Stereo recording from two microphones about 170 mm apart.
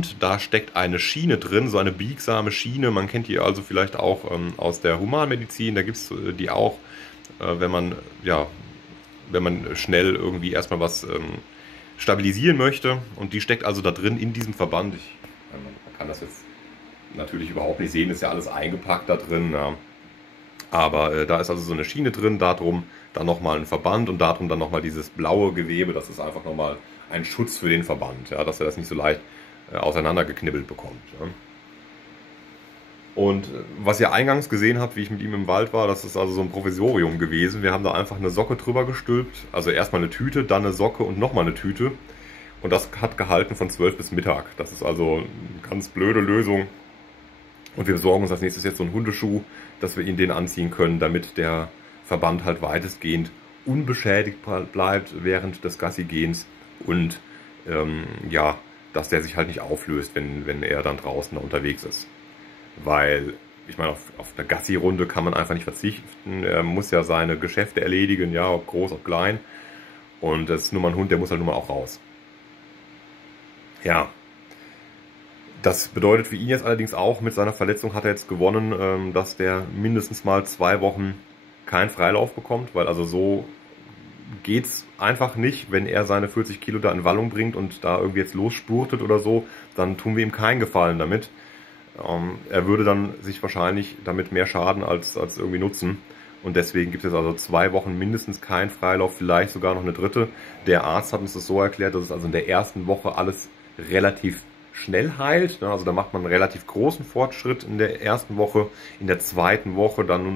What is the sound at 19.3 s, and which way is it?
Speech, 10° left (ahead or behind).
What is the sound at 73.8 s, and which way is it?
Speech, 5° left (ahead or behind).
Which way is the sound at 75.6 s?
15° left (ahead or behind).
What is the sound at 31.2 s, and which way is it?
Speech, 10° right (ahead or behind).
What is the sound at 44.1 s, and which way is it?
Speech, 10° left (ahead or behind).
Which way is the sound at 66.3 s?
15° left (ahead or behind).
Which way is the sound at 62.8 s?
10° left (ahead or behind).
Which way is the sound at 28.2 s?
10° left (ahead or behind).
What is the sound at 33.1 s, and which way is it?
Speech, 10° right (ahead or behind).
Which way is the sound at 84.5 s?
10° left (ahead or behind).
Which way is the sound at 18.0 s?
40° left (ahead or behind).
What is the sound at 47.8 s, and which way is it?
Speech, 10° left (ahead or behind).